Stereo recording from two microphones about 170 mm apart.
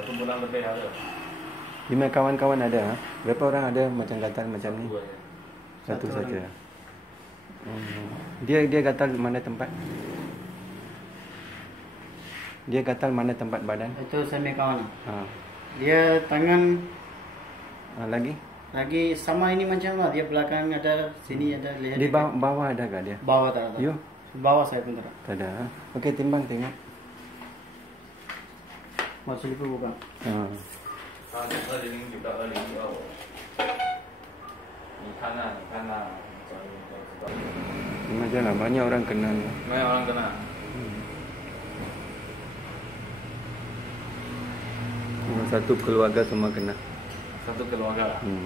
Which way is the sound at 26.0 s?
25° right (ahead or behind).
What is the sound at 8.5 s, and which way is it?
Speech, 5° right (ahead or behind).